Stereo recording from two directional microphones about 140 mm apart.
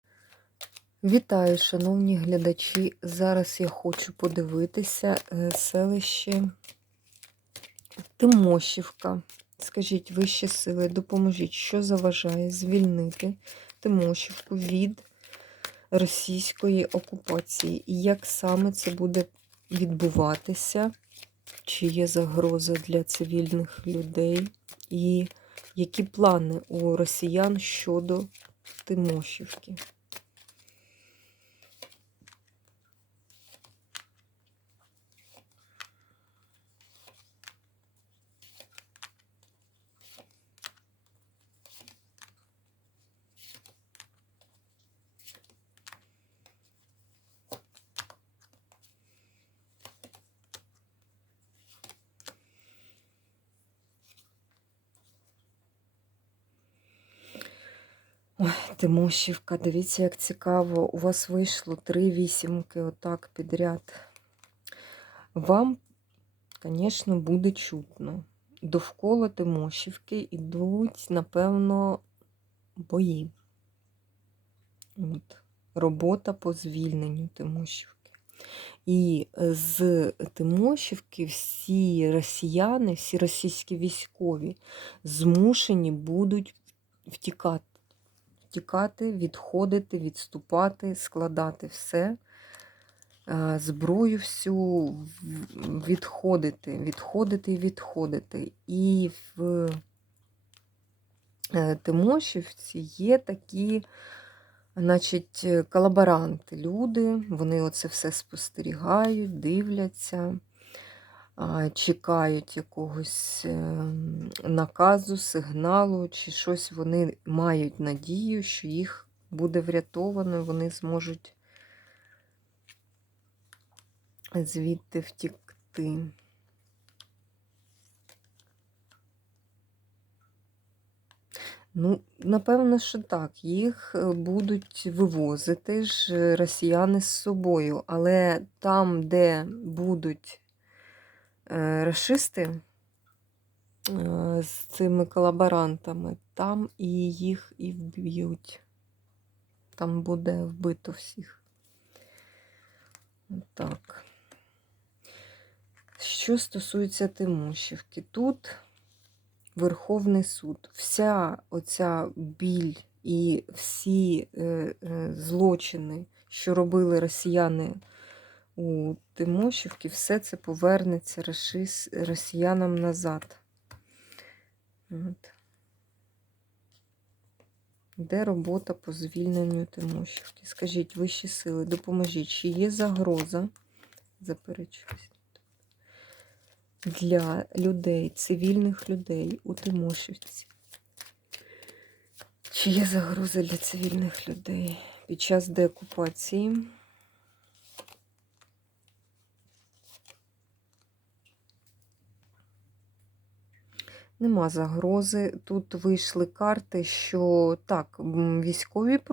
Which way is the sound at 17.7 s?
50° right (ahead or behind).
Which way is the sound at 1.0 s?
30° right (ahead or behind).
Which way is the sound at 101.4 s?
25° right (ahead or behind).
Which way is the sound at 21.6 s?
60° right (ahead or behind).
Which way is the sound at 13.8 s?
60° right (ahead or behind).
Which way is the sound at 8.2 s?
50° right (ahead or behind).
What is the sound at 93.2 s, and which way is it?
Speech, 25° right (ahead or behind).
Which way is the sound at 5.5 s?
50° right (ahead or behind).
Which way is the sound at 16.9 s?
20° right (ahead or behind).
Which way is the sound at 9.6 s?
50° right (ahead or behind).